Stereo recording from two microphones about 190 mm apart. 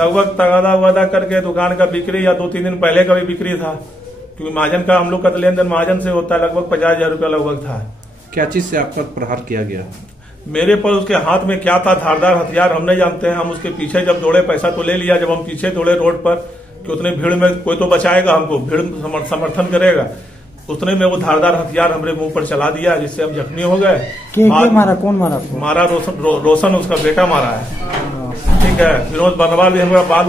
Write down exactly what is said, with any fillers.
लगभग तगादा वादा करके दुकान का बिक्री या दो तीन दिन पहले का भी बिक्री था, क्योंकि महाजन का हम लोग का लेन देन महाजन से होता है, लगभग पचास हजार रूपया लगभग था। क्या चीज से आप पर प्रहार किया गया? मेरे पर उसके हाथ में क्या था, धारदार हथियार हम नहीं जानते हैं। हम उसके पीछे जब दौड़े, पैसा तो ले लिया, जब हम पीछे दौड़े रोड पर कि उतने भीड़ में कोई तो बचाएगा हमको, भीड़ समर्थन करेगा, उतने में वो धारदार हथियार हमारे मुंह पर चला दिया, जिससे हम जख्मी हो गए। मारा कौन मारा? मारा रोशन, रो, रोशन उसका बेटा मारा है। ठीक है, विनोद बर्नवाल भी हमारा बाल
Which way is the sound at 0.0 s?
5° left (ahead or behind).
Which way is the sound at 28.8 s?
5° left (ahead or behind).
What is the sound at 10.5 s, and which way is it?
A man's voice, 5° left (ahead or behind).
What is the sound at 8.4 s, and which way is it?
Speech, 45° right (ahead or behind).